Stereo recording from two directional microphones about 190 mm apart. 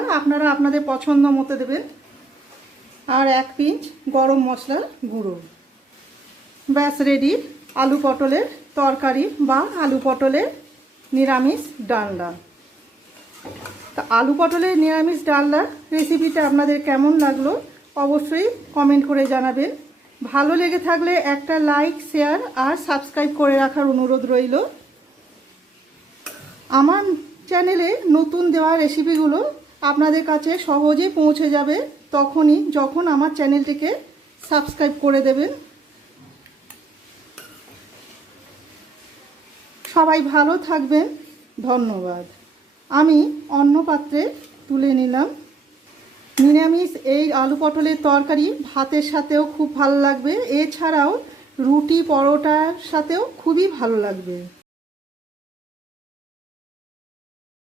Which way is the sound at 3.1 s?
30° right (ahead or behind).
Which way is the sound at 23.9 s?
35° right (ahead or behind).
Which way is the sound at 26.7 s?
20° right (ahead or behind).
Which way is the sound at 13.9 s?
5° right (ahead or behind).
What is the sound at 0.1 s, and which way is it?
A woman's voice, 10° right (ahead or behind).